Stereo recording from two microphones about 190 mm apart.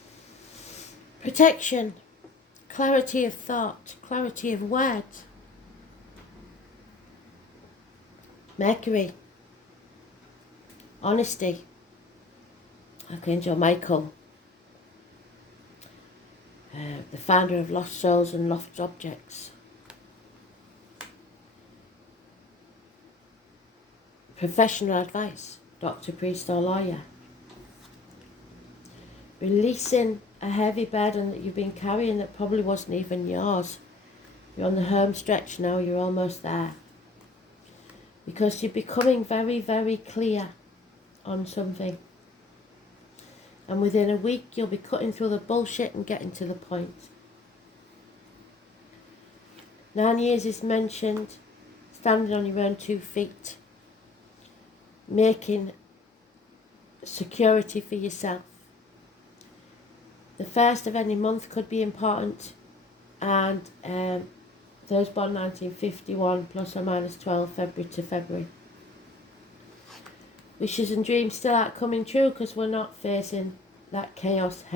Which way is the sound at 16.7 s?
35° left (ahead or behind).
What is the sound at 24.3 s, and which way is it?
Speech, 35° left (ahead or behind).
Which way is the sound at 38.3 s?
35° left (ahead or behind).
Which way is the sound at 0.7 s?
35° left (ahead or behind).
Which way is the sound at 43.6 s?
35° left (ahead or behind).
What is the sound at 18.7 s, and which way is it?
Speech, 40° left (ahead or behind).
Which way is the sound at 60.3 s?
35° left (ahead or behind).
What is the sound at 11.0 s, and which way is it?
Speech, 35° left (ahead or behind).